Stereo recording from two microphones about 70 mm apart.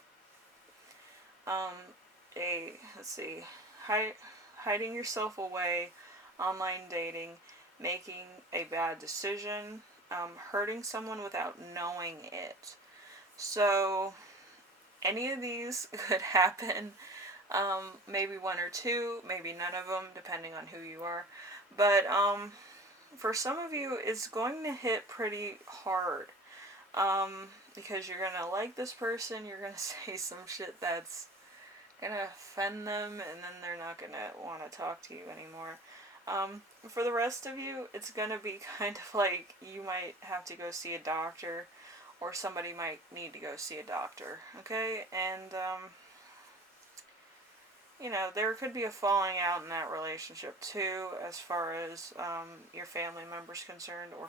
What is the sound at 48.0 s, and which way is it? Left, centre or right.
Speech, right.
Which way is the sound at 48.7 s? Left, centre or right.
Right.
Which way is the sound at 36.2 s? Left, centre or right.
Right.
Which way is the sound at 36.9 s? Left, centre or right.
Right.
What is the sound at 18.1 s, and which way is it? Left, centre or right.
Speech, right.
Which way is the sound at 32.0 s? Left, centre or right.
Right.